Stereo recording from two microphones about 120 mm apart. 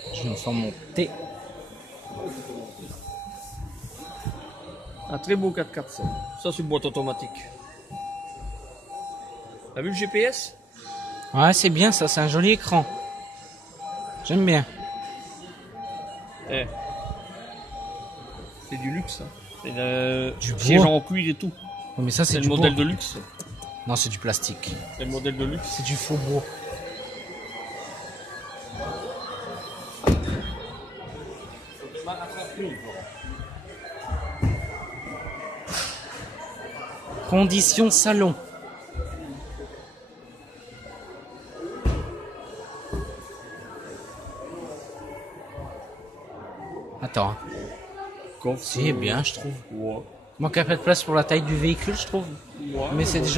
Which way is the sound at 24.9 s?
15° left (ahead or behind).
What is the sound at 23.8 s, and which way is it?
Speech, 20° right (ahead or behind).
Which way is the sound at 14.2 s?
20° right (ahead or behind).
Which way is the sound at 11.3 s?
20° right (ahead or behind).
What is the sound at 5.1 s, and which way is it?
A man's voice, 10° left (ahead or behind).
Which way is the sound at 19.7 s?
15° left (ahead or behind).